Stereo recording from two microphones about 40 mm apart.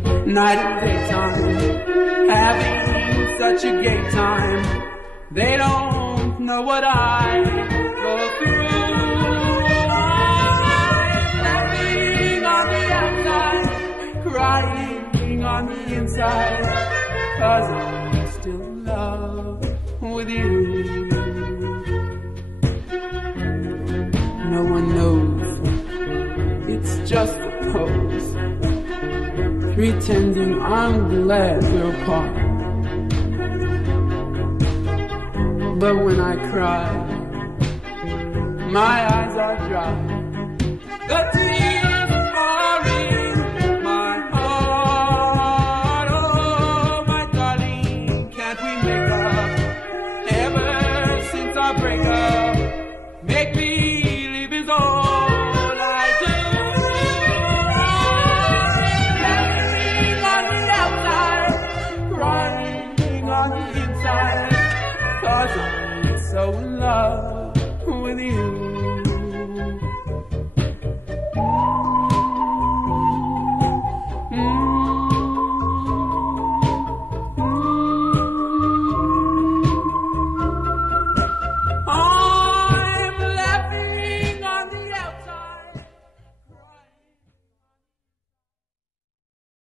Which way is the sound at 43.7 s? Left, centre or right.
Left.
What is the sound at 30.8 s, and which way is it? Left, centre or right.
Music, centre.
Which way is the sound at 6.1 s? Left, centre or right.
Left.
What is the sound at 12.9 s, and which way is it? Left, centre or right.
Music, left.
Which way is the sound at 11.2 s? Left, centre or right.
Left.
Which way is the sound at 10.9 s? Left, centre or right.
Left.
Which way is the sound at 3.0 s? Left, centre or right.
Left.